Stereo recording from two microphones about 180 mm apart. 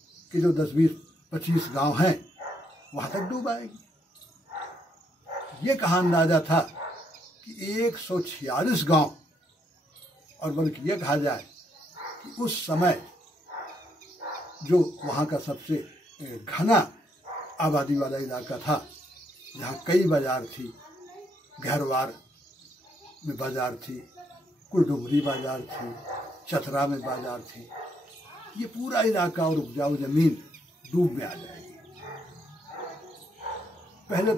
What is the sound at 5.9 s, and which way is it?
Speech, 15° left (ahead or behind).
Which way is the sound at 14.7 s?
15° left (ahead or behind).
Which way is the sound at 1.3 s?
15° left (ahead or behind).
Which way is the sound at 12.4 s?
15° left (ahead or behind).